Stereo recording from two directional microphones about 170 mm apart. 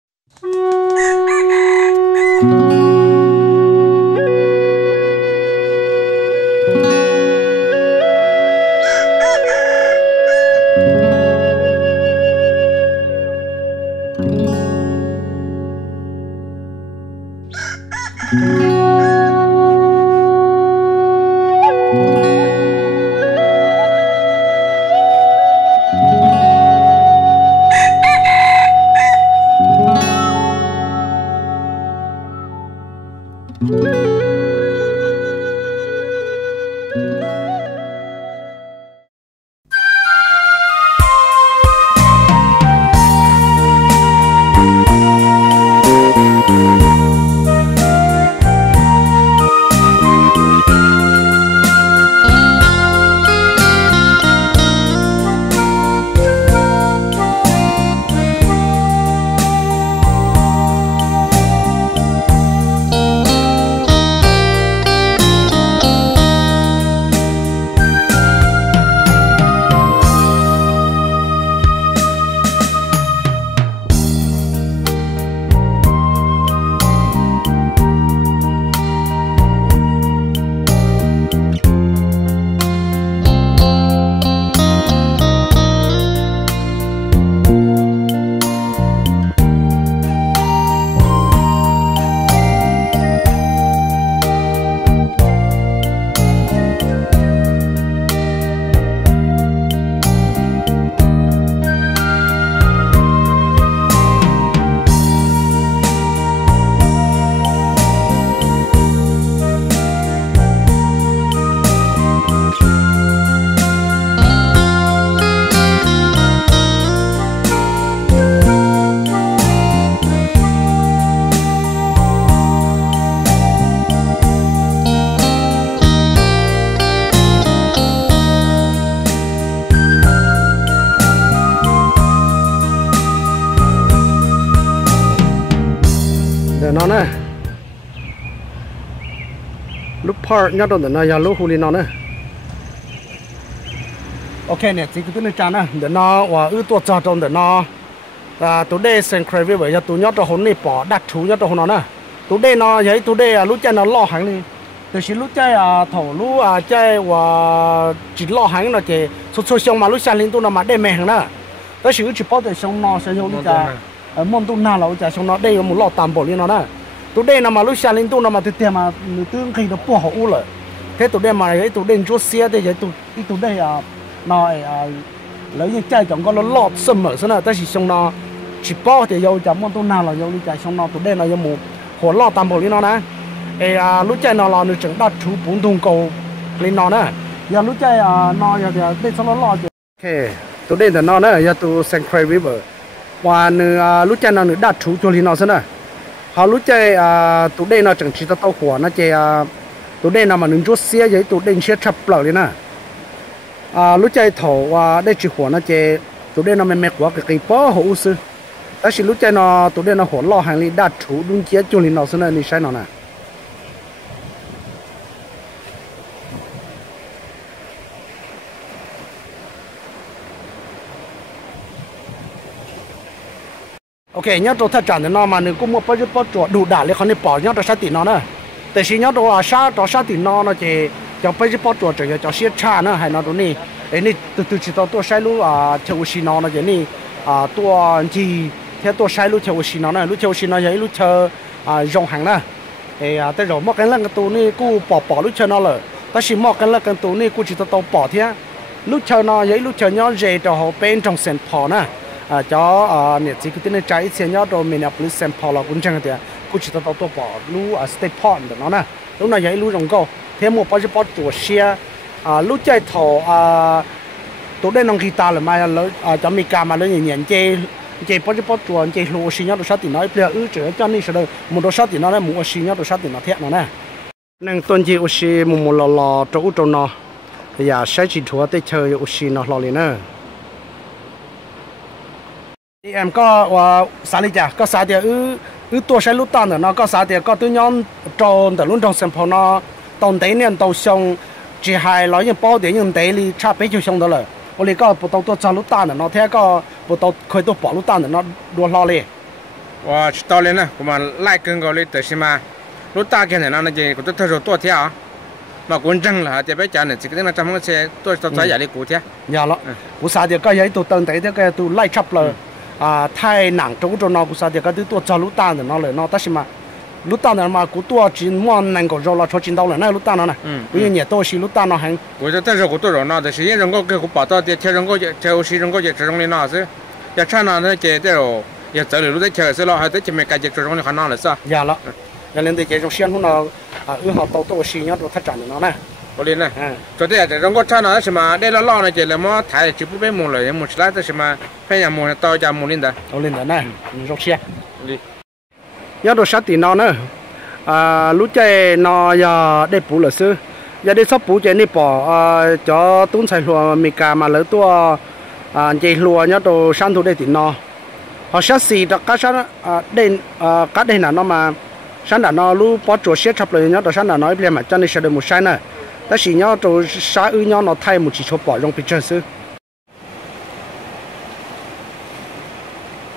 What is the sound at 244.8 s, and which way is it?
Speech, 20° left (ahead or behind).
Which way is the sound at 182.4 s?
10° left (ahead or behind).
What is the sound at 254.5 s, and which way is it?
Speech, 15° left (ahead or behind).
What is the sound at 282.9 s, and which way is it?
Speech, 5° left (ahead or behind).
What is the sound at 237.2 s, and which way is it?
Speech, 15° left (ahead or behind).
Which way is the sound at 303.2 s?
15° right (ahead or behind).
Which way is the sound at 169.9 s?
25° left (ahead or behind).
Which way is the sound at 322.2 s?
20° right (ahead or behind).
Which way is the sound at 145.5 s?
10° left (ahead or behind).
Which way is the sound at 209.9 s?
5° left (ahead or behind).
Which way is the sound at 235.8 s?
5° left (ahead or behind).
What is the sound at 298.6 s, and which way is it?
Speech, 5° left (ahead or behind).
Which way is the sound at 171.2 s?
10° left (ahead or behind).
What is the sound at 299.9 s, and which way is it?
Speech, 20° right (ahead or behind).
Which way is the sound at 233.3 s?
5° left (ahead or behind).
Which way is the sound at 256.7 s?
5° left (ahead or behind).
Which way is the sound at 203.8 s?
5° left (ahead or behind).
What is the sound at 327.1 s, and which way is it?
Speech, 20° right (ahead or behind).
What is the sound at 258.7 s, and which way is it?
Speech, 5° left (ahead or behind).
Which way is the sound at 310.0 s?
5° left (ahead or behind).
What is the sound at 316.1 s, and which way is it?
Speech, 5° left (ahead or behind).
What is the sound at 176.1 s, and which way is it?
Speech, 10° left (ahead or behind).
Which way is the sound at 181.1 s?
5° left (ahead or behind).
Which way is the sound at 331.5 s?
5° left (ahead or behind).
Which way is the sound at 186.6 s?
10° left (ahead or behind).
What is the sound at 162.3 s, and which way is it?
Speech, 20° left (ahead or behind).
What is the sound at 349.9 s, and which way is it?
Speech, 10° right (ahead or behind).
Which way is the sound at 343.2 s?
5° left (ahead or behind).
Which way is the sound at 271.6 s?
10° left (ahead or behind).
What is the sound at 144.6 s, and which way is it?
Speech, centre (ahead or behind).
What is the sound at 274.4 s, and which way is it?
Speech, 5° right (ahead or behind).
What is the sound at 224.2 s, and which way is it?
Speech, 10° left (ahead or behind).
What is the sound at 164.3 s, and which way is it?
Speech, 15° left (ahead or behind).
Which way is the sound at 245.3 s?
5° left (ahead or behind).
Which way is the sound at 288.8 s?
5° left (ahead or behind).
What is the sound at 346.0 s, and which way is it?
Speech, 5° right (ahead or behind).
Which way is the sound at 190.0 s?
Centre (ahead or behind).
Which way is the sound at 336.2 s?
20° right (ahead or behind).